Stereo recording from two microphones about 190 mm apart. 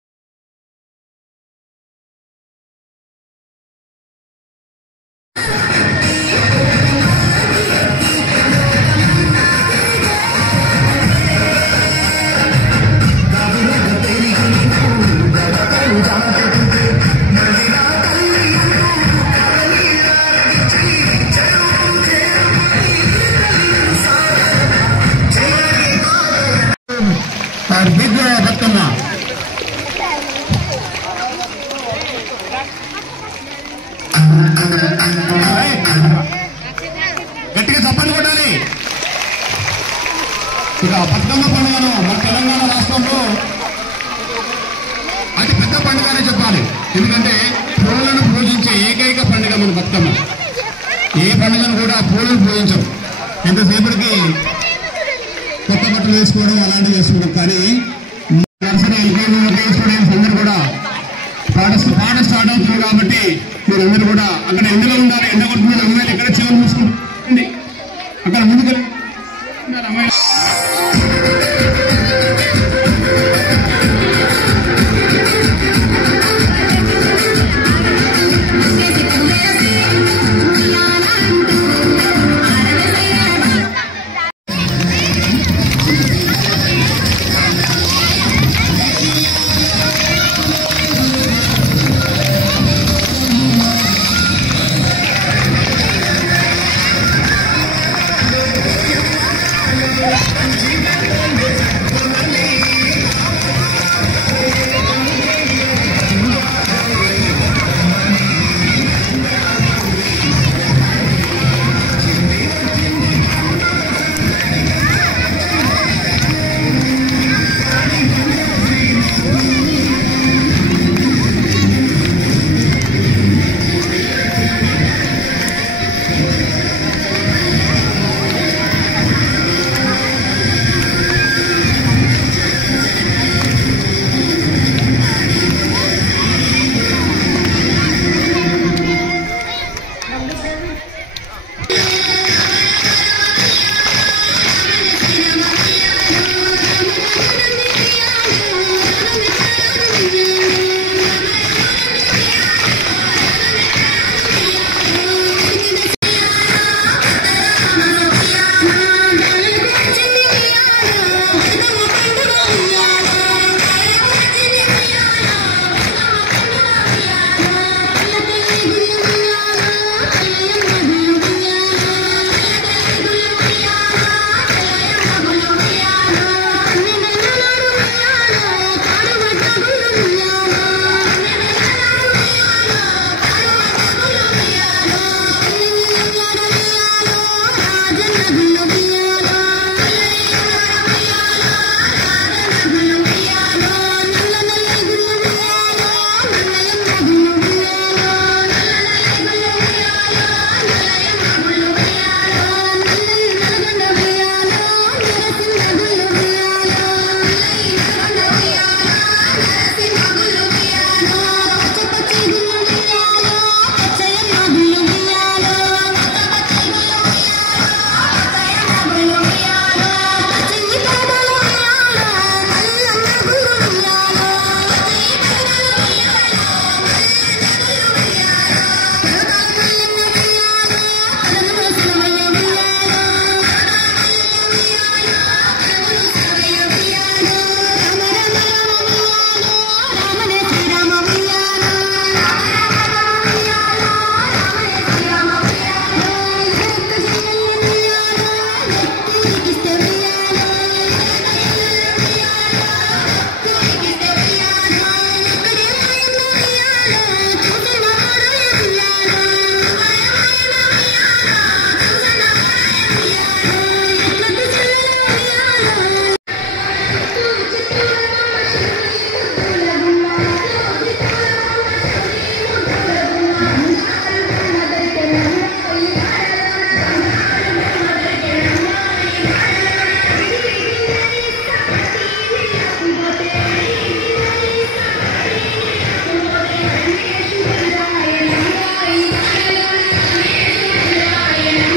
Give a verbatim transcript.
और विद्या बच्चना గట్టిగా చప్పట్లు కొట్టాలి. ఇక బతుకమ్మ పండుగను మన తెలంగాణ రాష్ట్రంలో అతి పెద్ద పండుగనే చెప్పాలి. ఎందుకంటే పూలను పూజించే ఏకైక పండుగ మన బతుకమ్మ. ఏ పండుగను కూడా పూలను పూజించం. ఎంతసేపటికి కొత్త బట్టలు వేసుకోవడం అలాంటివి వేసుకుంటాం. కానీ నర్సరీ ఎల్కేజీ స్టూడెంట్స్ అందరూ కూడా పాట పాట స్టార్ట్ అవుతుంది కాబట్టి మీరందరూ కూడా అక్కడ ఎండలో ఉండాలి. ఎండ కొడుతున్నారు అమ్మాయిలు ఎక్కడ చెవులు మూసుకుంటుంది అక్కడ ముందుకు అమ్మాయిలు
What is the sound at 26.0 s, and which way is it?
Music, 25° right (ahead or behind).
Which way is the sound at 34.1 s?
15° right (ahead or behind).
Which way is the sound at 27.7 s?
10° right (ahead or behind).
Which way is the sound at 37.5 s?
15° right (ahead or behind).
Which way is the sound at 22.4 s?
30° right (ahead or behind).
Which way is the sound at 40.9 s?
10° left (ahead or behind).